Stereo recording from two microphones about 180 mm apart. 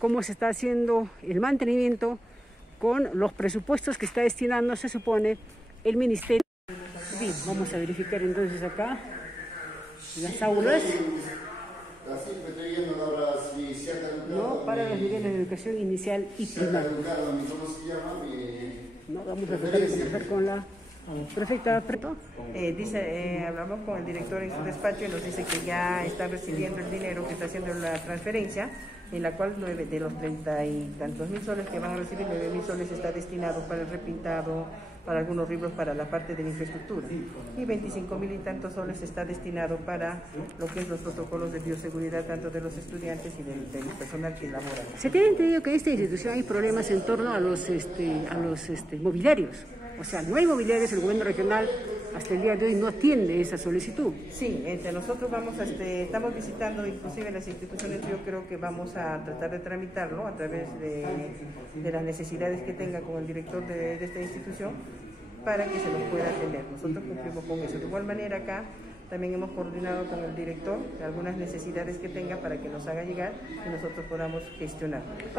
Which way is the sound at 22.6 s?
5° right (ahead or behind).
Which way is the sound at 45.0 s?
5° right (ahead or behind).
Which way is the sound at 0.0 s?
Centre (ahead or behind).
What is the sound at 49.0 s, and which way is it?
A woman's voice, 5° right (ahead or behind).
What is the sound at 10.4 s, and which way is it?
A woman's voice, 5° left (ahead or behind).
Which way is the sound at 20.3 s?
20° left (ahead or behind).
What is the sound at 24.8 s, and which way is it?
Speech, centre (ahead or behind).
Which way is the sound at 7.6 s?
10° left (ahead or behind).